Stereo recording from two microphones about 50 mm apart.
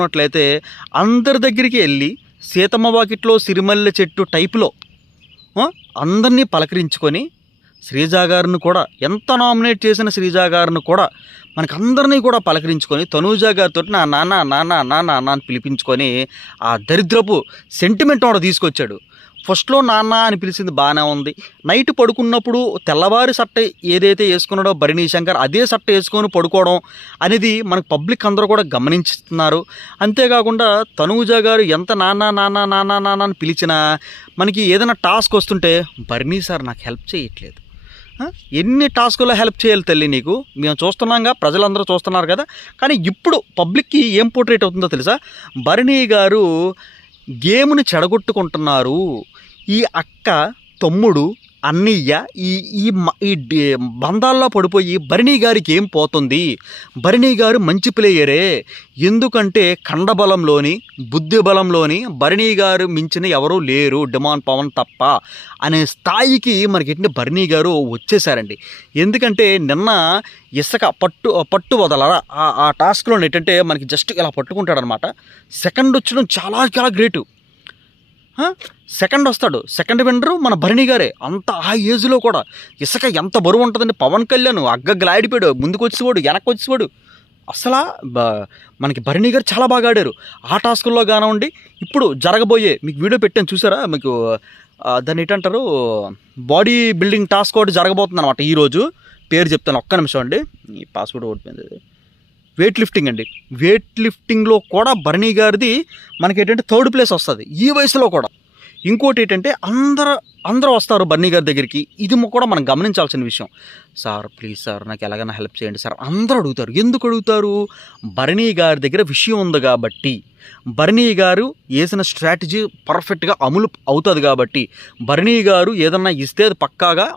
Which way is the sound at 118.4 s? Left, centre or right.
Right.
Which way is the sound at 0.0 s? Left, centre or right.
Right.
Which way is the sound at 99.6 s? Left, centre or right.
Right.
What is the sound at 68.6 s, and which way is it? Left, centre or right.
Speech, right.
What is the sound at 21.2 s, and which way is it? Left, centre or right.
Speech, right.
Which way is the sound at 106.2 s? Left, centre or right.
Right.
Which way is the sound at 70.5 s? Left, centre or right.
Right.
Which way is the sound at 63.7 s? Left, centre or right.
Right.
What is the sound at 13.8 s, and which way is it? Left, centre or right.
Speech, right.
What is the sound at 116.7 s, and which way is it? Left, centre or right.
Speech, right.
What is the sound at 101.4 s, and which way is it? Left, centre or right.
Speech, right.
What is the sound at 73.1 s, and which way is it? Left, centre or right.
Speech, right.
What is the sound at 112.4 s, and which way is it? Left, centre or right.
Speech, right.